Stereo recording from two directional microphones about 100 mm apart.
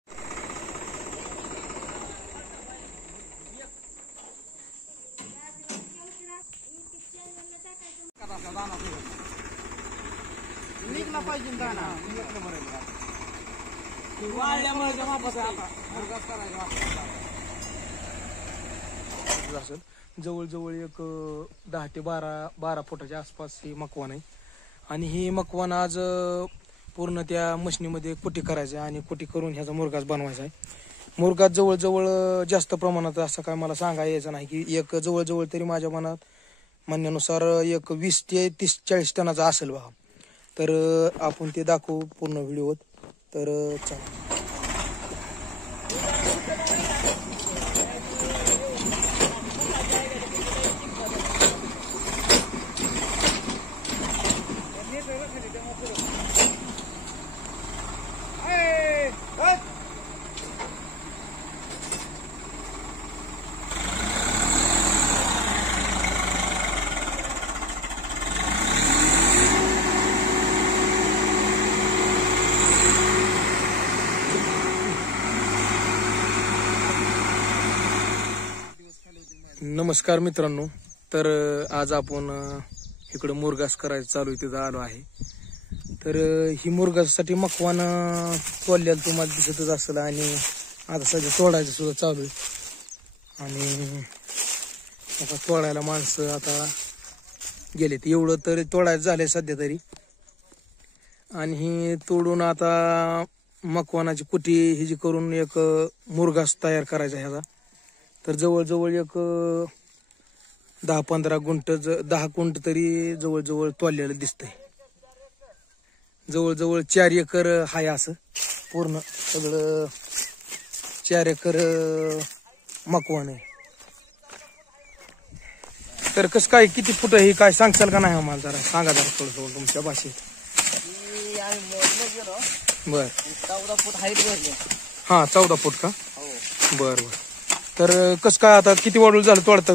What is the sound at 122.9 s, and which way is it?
Speech, 25° right (ahead or behind).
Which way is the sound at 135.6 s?
15° left (ahead or behind).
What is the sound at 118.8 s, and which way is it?
Speech, 25° right (ahead or behind).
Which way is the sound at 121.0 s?
10° right (ahead or behind).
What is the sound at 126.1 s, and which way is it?
Speech, 15° right (ahead or behind).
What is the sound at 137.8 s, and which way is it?
Speech, 20° right (ahead or behind).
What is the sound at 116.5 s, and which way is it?
Speech, centre (ahead or behind).